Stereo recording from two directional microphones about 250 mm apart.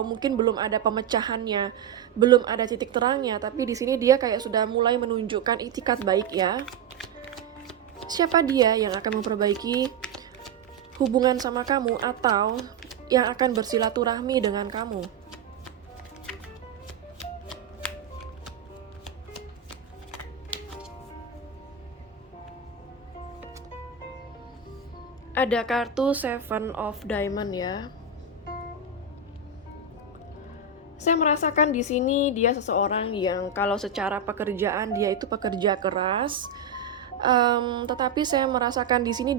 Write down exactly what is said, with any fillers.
Mungkin belum ada pemecahannya, belum ada titik terangnya, tapi di sini dia kayak sudah mulai menunjukkan itikat baik ya. Siapa dia yang akan memperbaiki hubungan sama kamu atau yang akan bersilaturahmi dengan kamu? Ada kartu Seven of Diamond ya. Saya merasakan di sini dia seseorang yang kalau secara pekerjaan dia itu pekerja keras, um, tetapi saya merasakan di sini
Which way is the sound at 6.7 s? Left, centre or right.
Centre.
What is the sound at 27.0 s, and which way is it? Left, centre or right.
A woman's voice, centre.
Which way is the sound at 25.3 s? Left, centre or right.
Centre.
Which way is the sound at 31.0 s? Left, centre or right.
Left.